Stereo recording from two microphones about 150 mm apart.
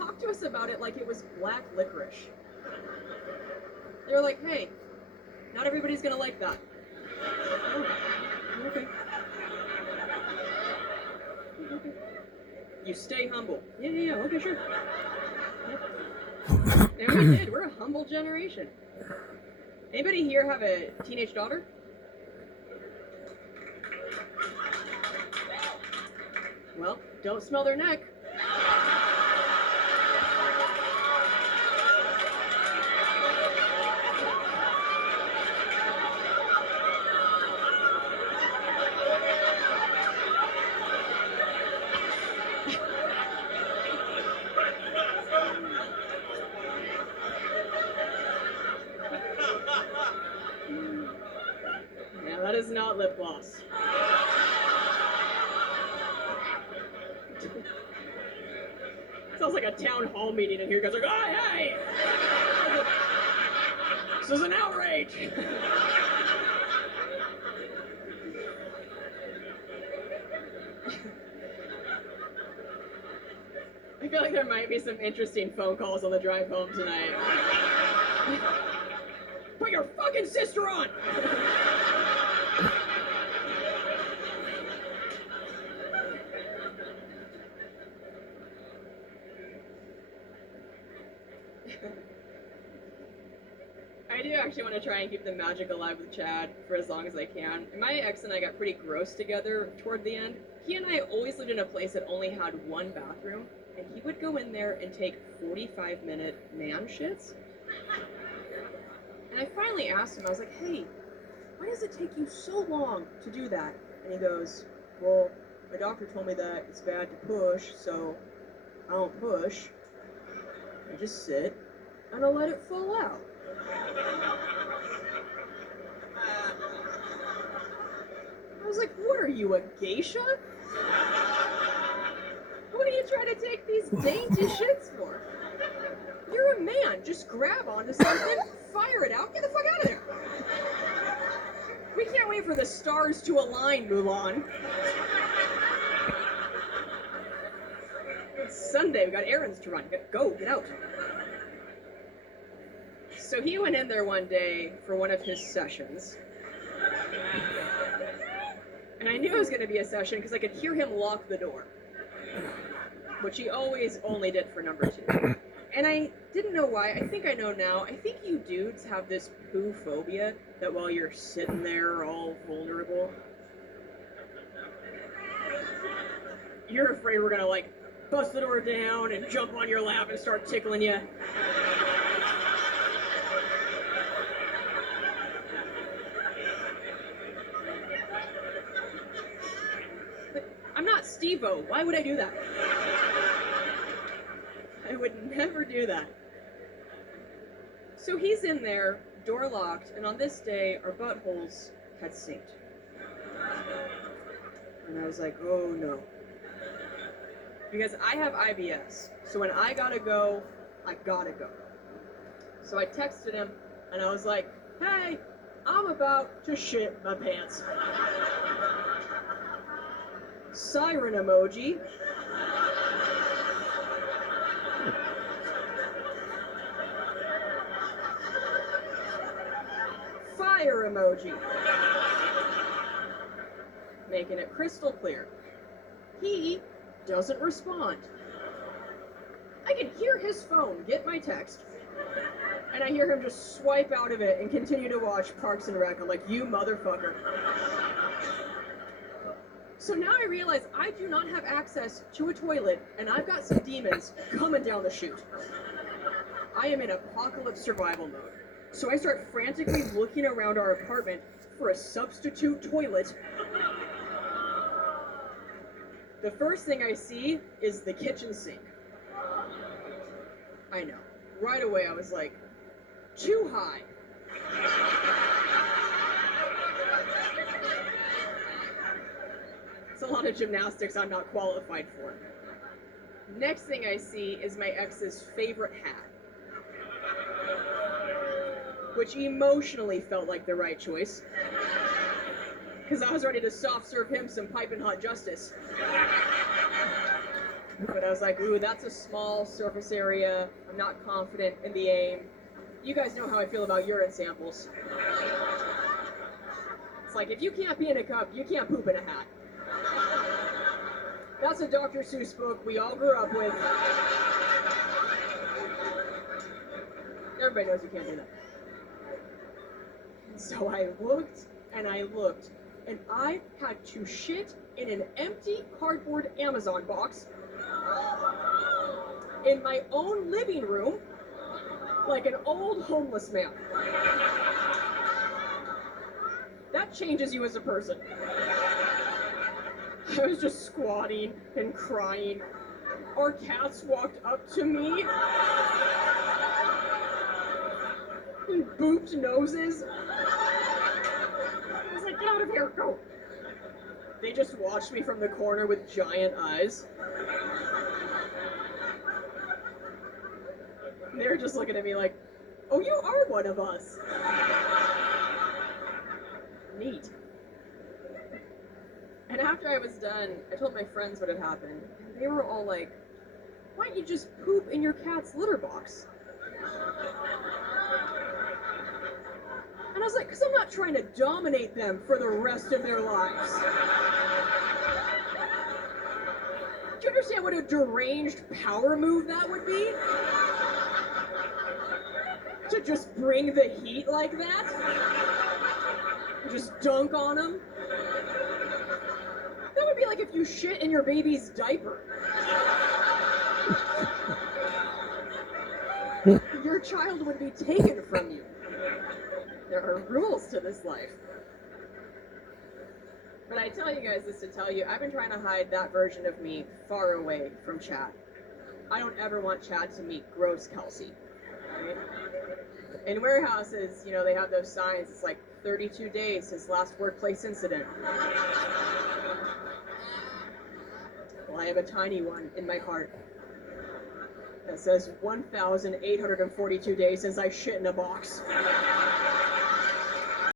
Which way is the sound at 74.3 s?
50° left (ahead or behind).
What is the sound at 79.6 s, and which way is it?
A man's voice, 55° left (ahead or behind).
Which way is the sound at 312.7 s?
40° left (ahead or behind).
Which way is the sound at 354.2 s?
50° left (ahead or behind).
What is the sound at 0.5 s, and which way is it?
A woman's voice, 55° left (ahead or behind).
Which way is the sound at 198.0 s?
55° left (ahead or behind).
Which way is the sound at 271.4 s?
60° left (ahead or behind).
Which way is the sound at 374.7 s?
45° left (ahead or behind).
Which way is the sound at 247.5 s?
45° left (ahead or behind).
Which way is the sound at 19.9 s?
55° left (ahead or behind).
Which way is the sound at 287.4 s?
55° left (ahead or behind).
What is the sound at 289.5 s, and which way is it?
Speech, 55° left (ahead or behind).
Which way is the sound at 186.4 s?
50° left (ahead or behind).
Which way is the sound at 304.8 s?
40° left (ahead or behind).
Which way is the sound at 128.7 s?
50° left (ahead or behind).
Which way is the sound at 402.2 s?
45° left (ahead or behind).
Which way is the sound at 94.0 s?
55° left (ahead or behind).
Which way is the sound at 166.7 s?
55° left (ahead or behind).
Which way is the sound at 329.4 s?
45° left (ahead or behind).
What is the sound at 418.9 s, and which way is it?
A woman's voice, 45° left (ahead or behind).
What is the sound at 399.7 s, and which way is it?
A woman's voice, 45° left (ahead or behind).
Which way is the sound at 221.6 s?
40° left (ahead or behind).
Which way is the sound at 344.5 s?
50° left (ahead or behind).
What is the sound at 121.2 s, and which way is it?
A woman's voice, 45° left (ahead or behind).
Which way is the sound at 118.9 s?
45° left (ahead or behind).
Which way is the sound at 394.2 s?
45° left (ahead or behind).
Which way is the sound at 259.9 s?
50° left (ahead or behind).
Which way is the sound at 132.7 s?
45° left (ahead or behind).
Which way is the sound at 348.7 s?
45° left (ahead or behind).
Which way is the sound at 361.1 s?
50° left (ahead or behind).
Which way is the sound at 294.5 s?
50° left (ahead or behind).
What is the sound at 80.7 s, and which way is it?
Neigh, 55° left (ahead or behind).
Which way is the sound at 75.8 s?
35° left (ahead or behind).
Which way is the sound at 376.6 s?
45° left (ahead or behind).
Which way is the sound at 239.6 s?
45° left (ahead or behind).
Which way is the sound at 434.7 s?
45° left (ahead or behind).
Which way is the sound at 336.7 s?
45° left (ahead or behind).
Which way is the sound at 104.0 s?
50° left (ahead or behind).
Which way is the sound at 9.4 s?
50° left (ahead or behind).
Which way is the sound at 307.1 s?
40° left (ahead or behind).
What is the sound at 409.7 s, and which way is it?
A woman's voice, 40° left (ahead or behind).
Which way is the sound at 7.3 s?
50° left (ahead or behind).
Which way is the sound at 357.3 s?
45° left (ahead or behind).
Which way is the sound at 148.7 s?
55° left (ahead or behind).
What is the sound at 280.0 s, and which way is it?
Speech, 55° left (ahead or behind).